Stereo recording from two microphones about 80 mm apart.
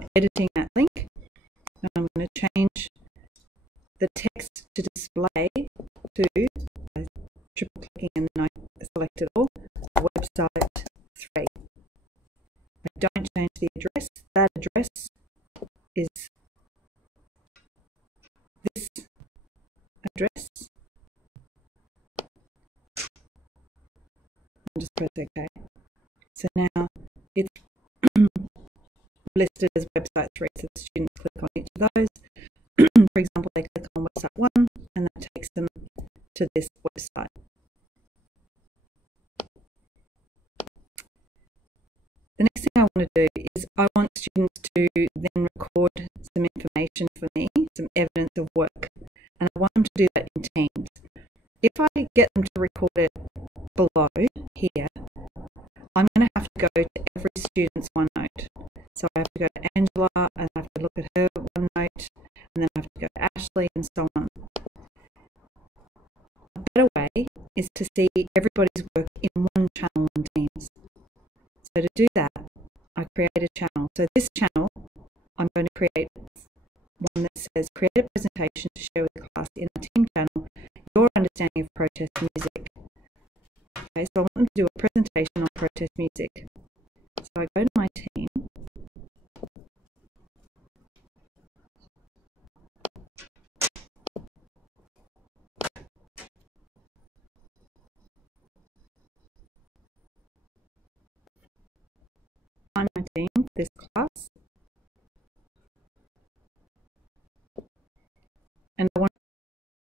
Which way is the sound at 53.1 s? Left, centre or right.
Centre.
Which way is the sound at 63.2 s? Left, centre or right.
Right.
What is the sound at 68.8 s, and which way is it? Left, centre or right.
Speech, centre.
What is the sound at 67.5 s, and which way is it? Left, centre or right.
Speech, right.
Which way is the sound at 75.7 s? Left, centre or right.
Right.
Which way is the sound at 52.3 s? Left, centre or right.
Centre.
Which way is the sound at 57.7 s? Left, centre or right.
Right.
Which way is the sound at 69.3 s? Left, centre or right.
Centre.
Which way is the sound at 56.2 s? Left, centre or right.
Right.